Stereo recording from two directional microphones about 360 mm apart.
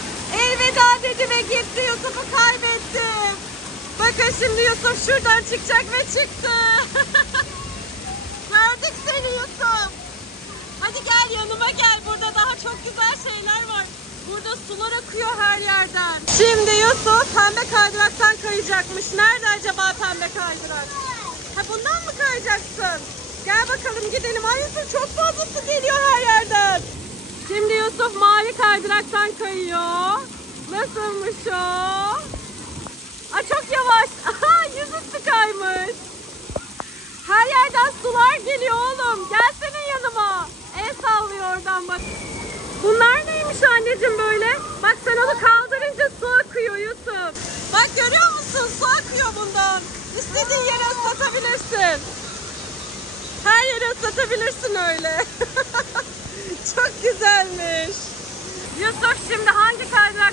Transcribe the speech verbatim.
Elveda dediğime gitti. Yusuf'u kaybettim. Bakın şimdi Yusuf şuradan çıkacak ve çıktı. Gördük seni Yusuf. Hadi gel yanıma gel. Burada daha çok güzel şeyler var. Burada sular akıyor her yerden. Şimdi Yusuf pembe kaydıraktan kayacakmış. Nerede acaba pembe kaydırak? Ha, bundan mı kayacaksın? Gel bakalım gidelim. Ay Yusuf çok fazla su geliyor her yerden. Şimdi Yusuf mavi kaydıraktan kayıyor. Nasılmış o? Ay çok yavaş. Aha, yüzüstü kaymış. Her yerden sular geliyor oğlum. Gelsene yanıma. El sallıyor oradan bak. Bunlar neymiş anneciğim böyle? Bak sen onu kaldırınca su akıyor Yusuf. Bak görüyor musun? Su akıyor bundan. İstediğin yere ıslatabilirsin. Her yere ıslatabilirsin öyle. Çok güzelmiş. Yusuf şimdi hangi kaydırak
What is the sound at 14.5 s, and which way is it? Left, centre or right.
Speech, centre.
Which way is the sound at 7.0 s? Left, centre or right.
Centre.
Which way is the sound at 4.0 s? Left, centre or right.
Centre.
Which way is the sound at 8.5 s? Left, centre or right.
Centre.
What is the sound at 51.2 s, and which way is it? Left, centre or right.
Speech, centre.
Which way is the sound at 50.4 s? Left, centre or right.
Centre.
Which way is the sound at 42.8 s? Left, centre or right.
Centre.